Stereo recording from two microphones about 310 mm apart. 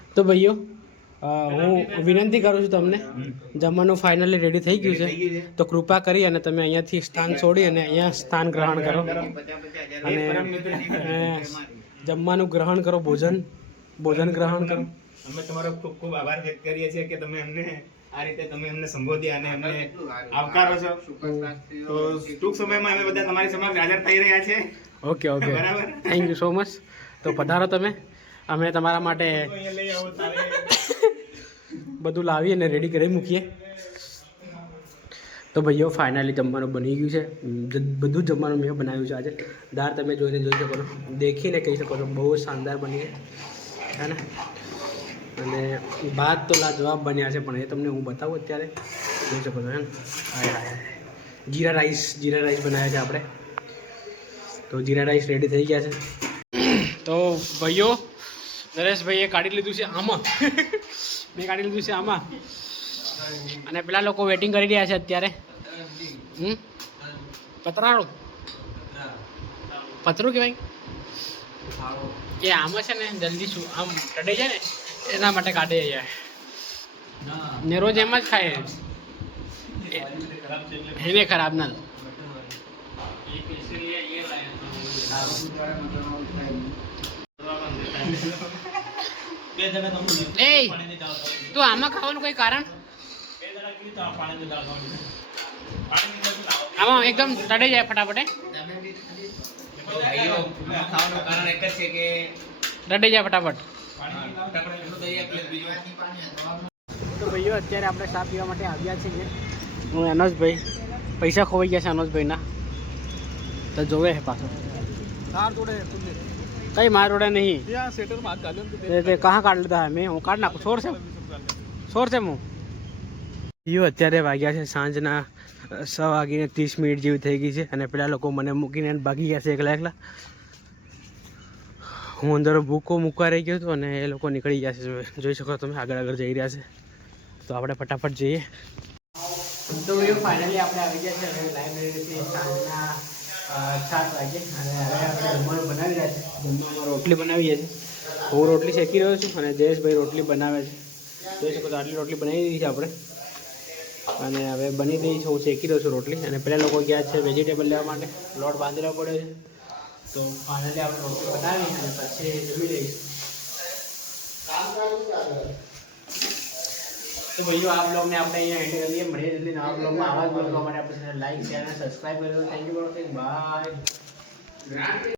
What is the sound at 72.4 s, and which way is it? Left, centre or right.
Speech, centre.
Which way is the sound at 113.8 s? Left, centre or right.
Centre.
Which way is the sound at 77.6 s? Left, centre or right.
Centre.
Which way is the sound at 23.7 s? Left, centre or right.
Centre.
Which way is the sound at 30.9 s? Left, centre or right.
Centre.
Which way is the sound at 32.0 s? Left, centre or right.
Centre.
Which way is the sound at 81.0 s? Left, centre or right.
Centre.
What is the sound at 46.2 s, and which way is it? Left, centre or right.
Speech, centre.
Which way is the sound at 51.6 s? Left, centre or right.
Centre.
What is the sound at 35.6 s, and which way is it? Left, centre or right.
A man's voice, centre.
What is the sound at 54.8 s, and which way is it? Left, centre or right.
Speech, centre.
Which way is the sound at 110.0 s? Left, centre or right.
Centre.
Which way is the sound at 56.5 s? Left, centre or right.
Centre.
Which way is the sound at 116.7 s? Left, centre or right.
Centre.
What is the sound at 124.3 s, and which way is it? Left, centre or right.
Speech, centre.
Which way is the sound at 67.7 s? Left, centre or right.
Centre.